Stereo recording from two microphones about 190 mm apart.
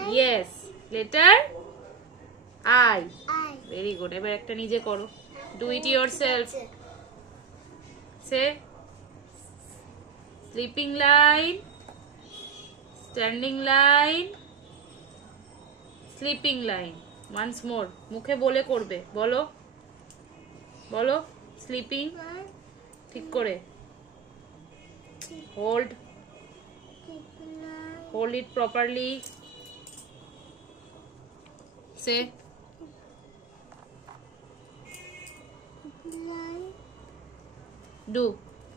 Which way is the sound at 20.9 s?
30° left (ahead or behind).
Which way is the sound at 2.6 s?
25° left (ahead or behind).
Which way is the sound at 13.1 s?
25° left (ahead or behind).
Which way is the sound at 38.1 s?
40° left (ahead or behind).